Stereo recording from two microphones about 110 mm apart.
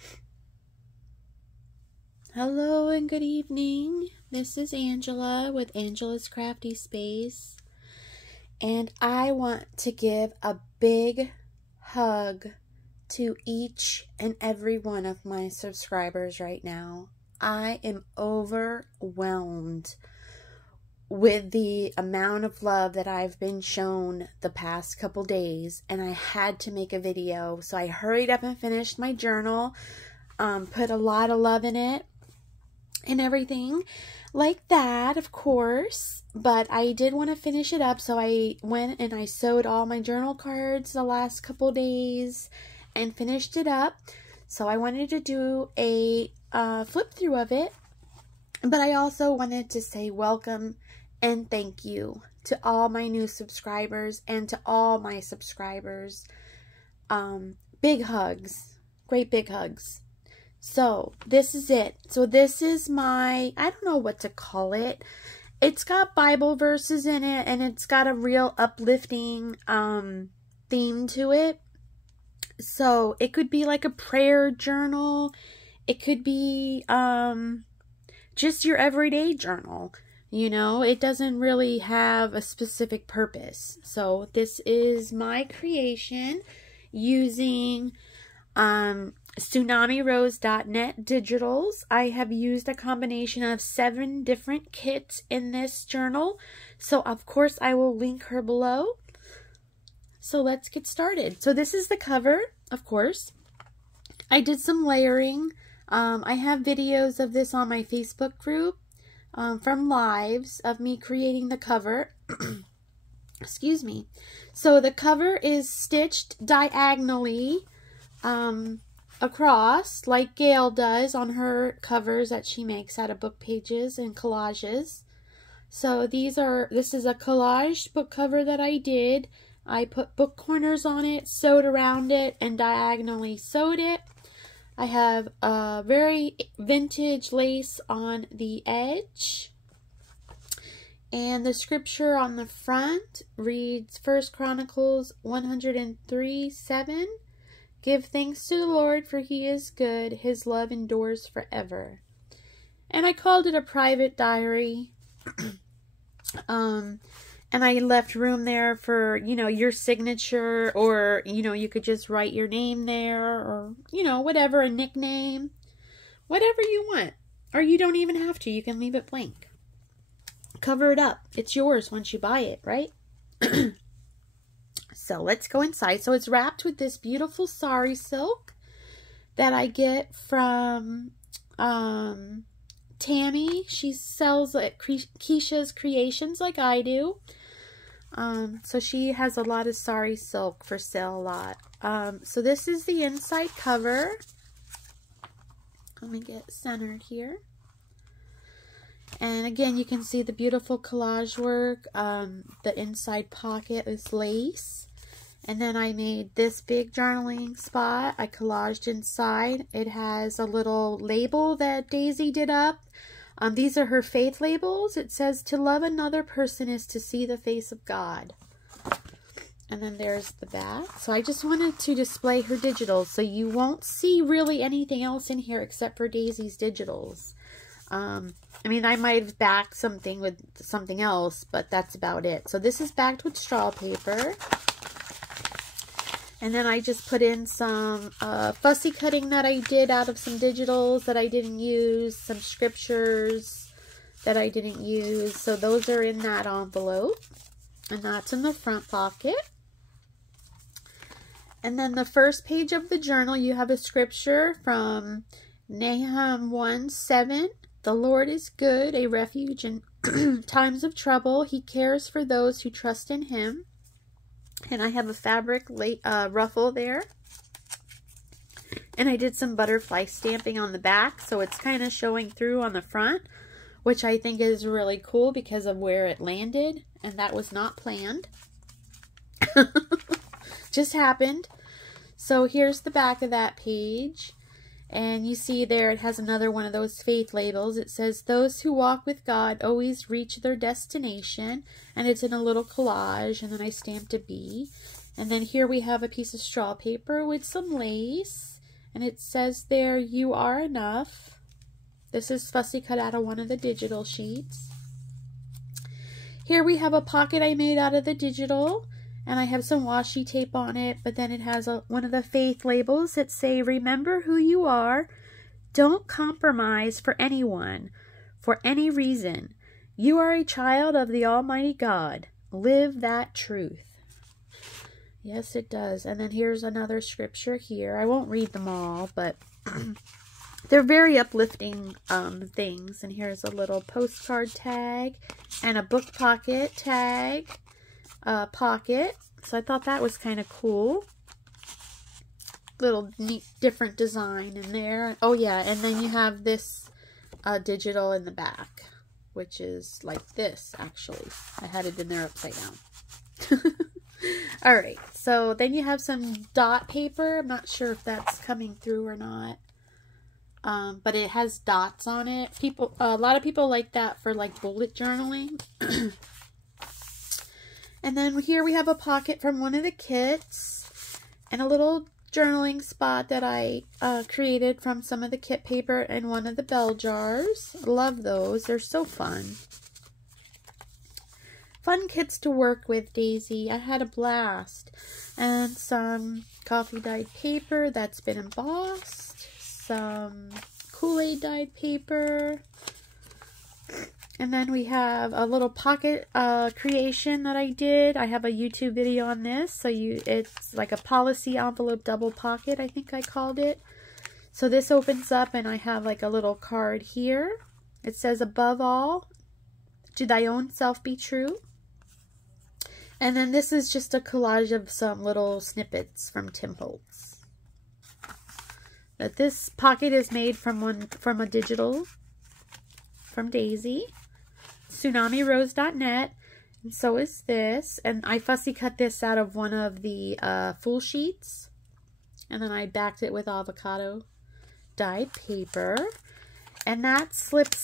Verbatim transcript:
Hello and good evening. This is Angela with Angela's Crafty Space, and I want to give a big hug to each and every one of my subscribers right now. I am overwhelmed with the amount of love that I've been shown the past couple days, and I had to make a video, so I hurried up and finished my journal, um, put a lot of love in it and everything like that, of course, but I did want to finish it up, so I went and I sewed all my journal cards the last couple days and finished it up. So I wanted to do a uh, flip through of it, but I also wanted to say welcome and thank you to all my new subscribers and to all my subscribers. Um, big hugs, great big hugs. So this is it. So this is my, I don't know what to call it. It's got Bible verses in it, and it's got a real uplifting um, theme to it. So it could be like a prayer journal. It could be um, just your everyday journal. You know, it doesn't really have a specific purpose. So this is my creation using um, Tsunami Rose dot net digitals. I have used a combination of seven different kits in this journal. So of course I will link her below. So let's get started. So this is the cover, of course. I did some layering. Um, I have videos of this on my Facebook group um, from lives of me creating the cover. Excuse me. So the cover is stitched diagonally um, across, like Gail does on her covers that she makes out of book pages and collages. So these are, this is a collage book cover that I did. I put book corners on it, sewed around it, and diagonally sewed it. I have a very vintage lace on the edge. And the scripture on the front reads First Chronicles one hundred three, seven. Give thanks to the Lord, for he is good. His love endures forever. And I called it a private diary. um... And I left room there for, you know, your signature, or, you know, you could just write your name there, or, you know, whatever, a nickname, whatever you want. Or you don't even have to. You can leave it blank. Cover it up. It's yours once you buy it, right? So let's go inside. So it's wrapped with this beautiful sari silk that I get from um, Tammy. She sells at Keisha's Creations like I do. Um, so she has a lot of sari silk for sale a lot. Um, so this is the inside cover. Let me get centered here. And again, you can see the beautiful collage work. Um, the inside pocket is lace. And then I made this big journaling spot. I collaged inside. It has a little label that Daisy did up. Um, these are her faith labels. It says, to love another person is to see the face of God. And then there's the back. So I just wanted to display her digitals. So you won't see really anything else in here except for Daisy's digitals. Um, I mean, I might have backed something with something else, but that's about it. So this is backed with straw paper. And then I just put in some uh, fussy cutting that I did out of some digitals that I didn't use, some scriptures that I didn't use. So those are in that envelope. And that's in the front pocket. And then the first page of the journal, you have a scripture from Nahum one seven. The Lord is good, a refuge in times of trouble. He cares for those who trust in him. And I have a fabric uh, ruffle there. And I did some butterfly stamping on the back, so it's kind of showing through on the front, which I think is really cool because of where it landed. And that was not planned. Just happened. So here's the back of that page. And you see there it has another one of those faith labels. It says, those who walk with God always reach their destination. And it's in a little collage. And then I stamped a bee. And then here we have a piece of straw paper with some lace. And it says there, you are enough. This is fussy cut out of one of the digital sheets. Here we have a pocket I made out of the digital. And I have some washi tape on it, but then it has a, one of the faith labels that say, remember who you are. Don't compromise for anyone, for any reason. You are a child of the Almighty God. Live that truth. Yes, it does. And then here's another scripture here. I won't read them all, but they're very uplifting um, things. And here's a little postcard tag and a book pocket tag. Uh, pocket. So I thought that was kind of cool. Little neat different design in there. Oh yeah, and then you have this uh, digital in the back, which is like this actually. I had it in there upside down. Alright, so then you have some dot paper. I'm not sure if that's coming through or not. Um, but it has dots on it. People, uh, a lot of people like that for like bullet journaling. And then here we have a pocket from one of the kits and a little journaling spot that I uh, created from some of the kit paper and one of the bell jars. Love those. They're so fun. Fun kits to work with, Daisy. I had a blast. And some coffee dyed paper that's been embossed. Some Kool-Aid dyed paper. And then we have a little pocket uh, creation that I did. I have a YouTube video on this. So you, it's like a policy envelope double pocket, I think I called it. So this opens up and I have like a little card here. It says, above all, to thy own self be true. And then this is just a collage of some little snippets from Tim Holtz. But this pocket is made from one from a digital from Daisy. Tsunami Rose dot net, and so is this, and I fussy cut this out of one of the uh, full sheets, and then I backed it with avocado dyed paper, and that slips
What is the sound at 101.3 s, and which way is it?
Speech, 25° left (ahead or behind).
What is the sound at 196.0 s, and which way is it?
Speech, 35° left (ahead or behind).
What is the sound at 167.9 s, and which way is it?
Speech, 90° left.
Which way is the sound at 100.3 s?
45° left (ahead or behind).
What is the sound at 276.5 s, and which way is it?
Speech, 55° left (ahead or behind).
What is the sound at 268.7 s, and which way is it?
Speech, 20° left (ahead or behind).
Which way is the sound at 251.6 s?
30° left (ahead or behind).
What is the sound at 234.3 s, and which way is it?
Crumpling, centre (ahead or behind).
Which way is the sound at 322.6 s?
25° left (ahead or behind).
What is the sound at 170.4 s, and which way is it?
Speech, 70° left (ahead or behind).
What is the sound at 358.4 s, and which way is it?
Speech, 25° left (ahead or behind).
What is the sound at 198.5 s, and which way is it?
Neigh, 35° left (ahead or behind).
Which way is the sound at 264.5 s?
25° left (ahead or behind).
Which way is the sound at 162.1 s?
50° left (ahead or behind).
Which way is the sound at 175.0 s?
25° left (ahead or behind).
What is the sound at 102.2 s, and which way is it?
Speech, 45° left (ahead or behind).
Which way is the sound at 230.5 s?
30° left (ahead or behind).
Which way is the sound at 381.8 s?
25° left (ahead or behind).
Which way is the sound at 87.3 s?
90° left.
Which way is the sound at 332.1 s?
20° left (ahead or behind).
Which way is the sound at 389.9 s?
25° left (ahead or behind).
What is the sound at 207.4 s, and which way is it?
Speech, 25° left (ahead or behind).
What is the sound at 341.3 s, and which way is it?
Crunch, 10° right (ahead or behind).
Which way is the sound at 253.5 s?
35° left (ahead or behind).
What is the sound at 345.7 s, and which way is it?
Speech, 40° left (ahead or behind).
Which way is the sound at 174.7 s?
40° left (ahead or behind).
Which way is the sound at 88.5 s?
25° left (ahead or behind).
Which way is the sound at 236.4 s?
20° left (ahead or behind).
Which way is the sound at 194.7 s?
25° left (ahead or behind).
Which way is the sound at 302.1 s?
40° left (ahead or behind).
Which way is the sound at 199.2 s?
35° left (ahead or behind).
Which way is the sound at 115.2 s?
35° left (ahead or behind).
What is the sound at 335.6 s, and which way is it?
Speech, 25° left (ahead or behind).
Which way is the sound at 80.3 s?
35° left (ahead or behind).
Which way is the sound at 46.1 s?
35° left (ahead or behind).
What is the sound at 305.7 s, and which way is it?
A woman's voice, 35° left (ahead or behind).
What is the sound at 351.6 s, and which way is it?
Speech, 30° left (ahead or behind).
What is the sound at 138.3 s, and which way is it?
Speech, 50° left (ahead or behind).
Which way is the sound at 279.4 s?
25° left (ahead or behind).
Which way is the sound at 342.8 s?
30° left (ahead or behind).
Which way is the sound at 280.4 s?
35° left (ahead or behind).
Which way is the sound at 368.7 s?
30° left (ahead or behind).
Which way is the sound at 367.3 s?
40° left (ahead or behind).